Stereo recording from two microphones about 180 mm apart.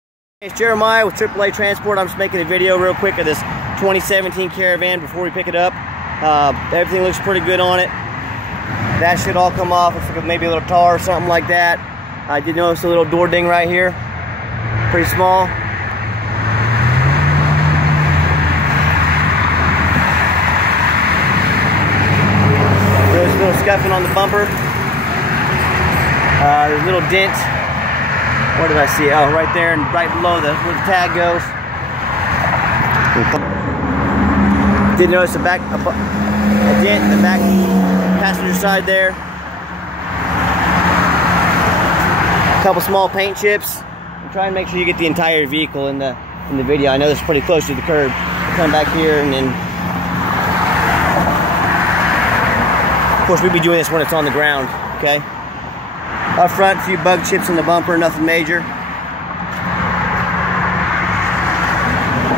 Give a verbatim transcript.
It's Jeremiah with triple A Transport. I'm just making a video real quick of this twenty seventeen Caravan before we pick it up. Uh, everything looks pretty good on it. That should all come off. Looks like maybe a little tar or something like that. I did notice a little door ding right here. Pretty small. There's a little scuffing on the bumper. Uh, there's a little dent. Where did I see it? Oh, right there and right below the, where the tag goes. Did notice a back a, a dent in the back passenger side there. A couple small paint chips. I'm trying to make sure you get the entire vehicle in the in the video. I know this is pretty close to the curb. Come back here and then. Of course, we'd be doing this when it's on the ground. Okay. Up front, a few bug chips in the bumper, nothing major.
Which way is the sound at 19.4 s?
60° right (ahead or behind).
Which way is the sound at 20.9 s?
60° right (ahead or behind).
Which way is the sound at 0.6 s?
10° right (ahead or behind).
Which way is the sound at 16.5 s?
60° right (ahead or behind).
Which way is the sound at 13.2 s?
5° right (ahead or behind).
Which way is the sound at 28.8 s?
5° right (ahead or behind).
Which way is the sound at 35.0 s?
20° right (ahead or behind).